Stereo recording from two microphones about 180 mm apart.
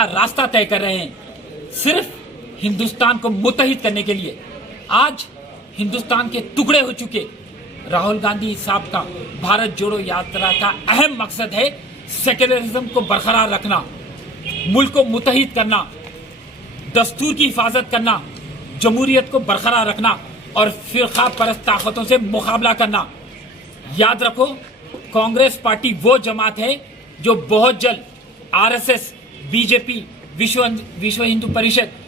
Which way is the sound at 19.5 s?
35° left (ahead or behind).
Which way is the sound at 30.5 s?
35° left (ahead or behind).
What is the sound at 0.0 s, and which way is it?
A man's voice, 30° left (ahead or behind).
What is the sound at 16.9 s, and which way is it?
A man's voice, 35° left (ahead or behind).